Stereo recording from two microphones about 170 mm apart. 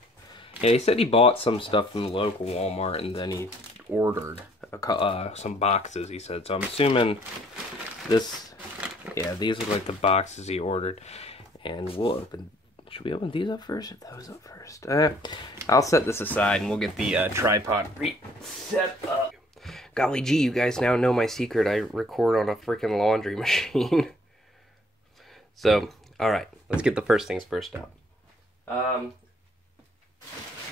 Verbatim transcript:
Yeah, he said he bought some stuff from the local Walmart and then he ordered a, uh, some boxes, he said. So I'm assuming this, yeah, these are like the boxes he ordered. And we'll open, should we open these up first or those up first? Uh, I'll set this aside and we'll get the uh, tripod reset up. Golly gee, you guys now know my secret. I record on a freaking laundry machine. So, alright, let's get the first things first out. Um,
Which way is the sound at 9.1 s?
20° left (ahead or behind).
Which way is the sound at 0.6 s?
40° left (ahead or behind).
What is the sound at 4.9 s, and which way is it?
Speech, 35° left (ahead or behind).